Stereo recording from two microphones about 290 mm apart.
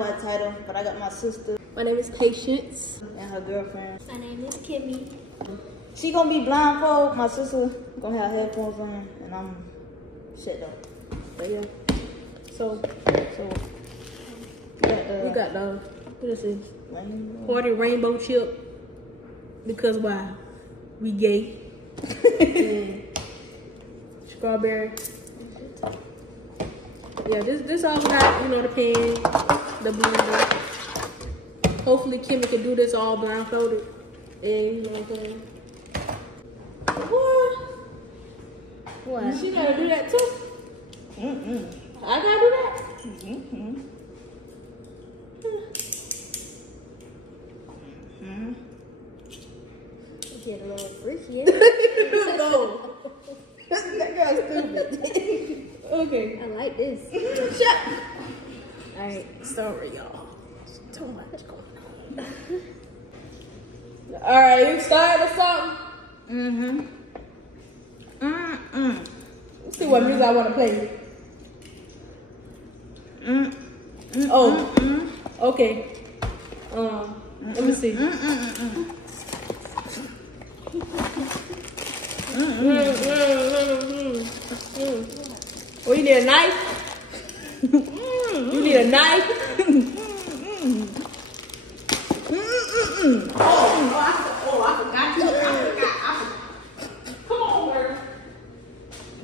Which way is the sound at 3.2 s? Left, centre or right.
Centre.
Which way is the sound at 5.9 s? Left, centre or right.
Centre.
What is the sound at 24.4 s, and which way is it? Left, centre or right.
A woman's voice, centre.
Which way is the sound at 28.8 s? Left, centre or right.
Centre.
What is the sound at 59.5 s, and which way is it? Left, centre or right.
A woman's voice, centre.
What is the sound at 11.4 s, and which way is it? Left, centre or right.
Speech, centre.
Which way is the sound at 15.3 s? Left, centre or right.
Centre.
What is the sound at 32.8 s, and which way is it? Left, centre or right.
A woman's voice, centre.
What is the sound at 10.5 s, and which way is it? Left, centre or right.
A woman's voice, centre.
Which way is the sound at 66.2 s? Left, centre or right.
Centre.